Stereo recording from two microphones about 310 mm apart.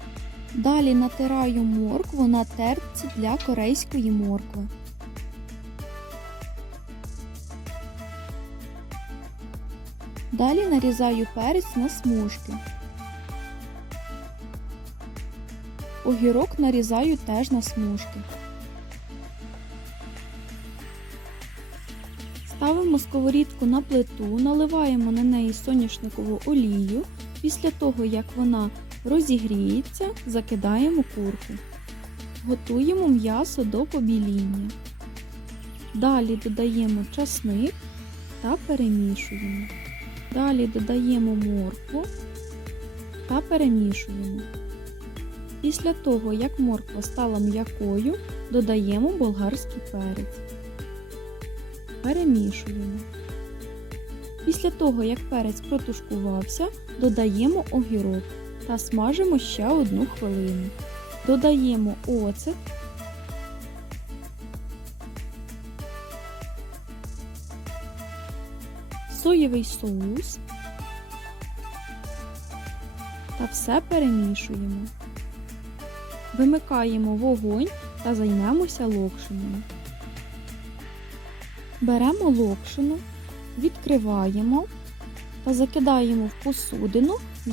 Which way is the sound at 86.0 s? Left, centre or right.
Centre.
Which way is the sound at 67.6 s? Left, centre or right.
Centre.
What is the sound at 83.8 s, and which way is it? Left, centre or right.
Speech, right.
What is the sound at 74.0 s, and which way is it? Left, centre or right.
A woman's voice, centre.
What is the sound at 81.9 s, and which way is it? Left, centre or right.
Speech, right.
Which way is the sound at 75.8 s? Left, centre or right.
Centre.